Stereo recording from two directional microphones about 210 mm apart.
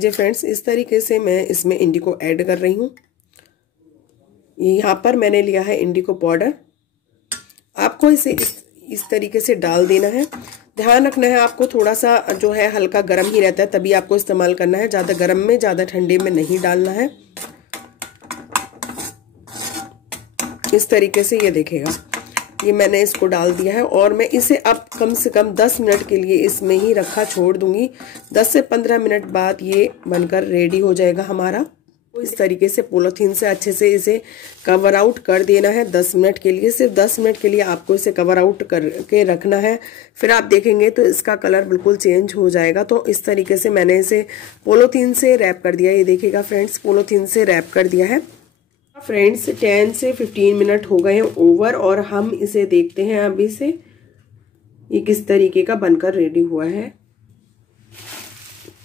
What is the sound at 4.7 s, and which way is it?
Speech, 45° left (ahead or behind).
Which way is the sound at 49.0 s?
Centre (ahead or behind).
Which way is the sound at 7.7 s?
50° left (ahead or behind).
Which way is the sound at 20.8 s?
45° left (ahead or behind).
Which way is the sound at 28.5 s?
45° left (ahead or behind).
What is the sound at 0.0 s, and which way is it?
Speech, 45° left (ahead or behind).